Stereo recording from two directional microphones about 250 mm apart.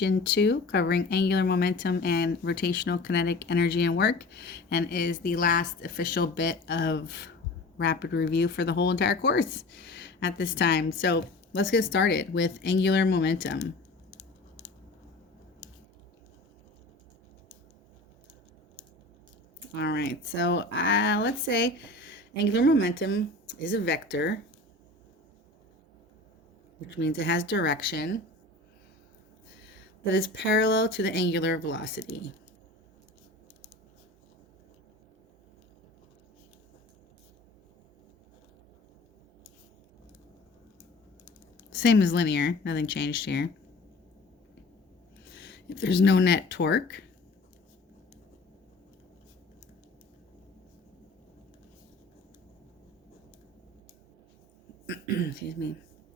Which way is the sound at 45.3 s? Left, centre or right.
Left.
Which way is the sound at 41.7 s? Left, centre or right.
Left.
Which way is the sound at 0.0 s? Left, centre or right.
Left.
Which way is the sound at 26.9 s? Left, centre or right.
Left.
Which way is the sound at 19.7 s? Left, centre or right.
Left.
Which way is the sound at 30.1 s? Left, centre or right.
Left.